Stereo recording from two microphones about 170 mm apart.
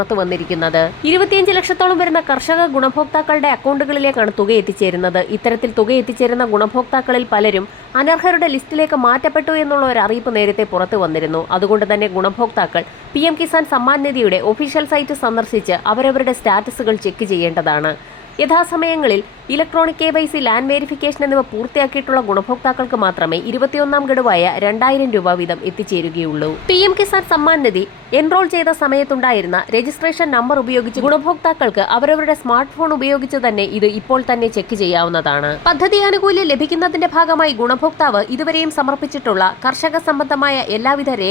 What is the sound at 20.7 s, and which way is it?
A woman's voice, 25° left (ahead or behind).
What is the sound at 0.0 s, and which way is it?
Speech, 20° left (ahead or behind).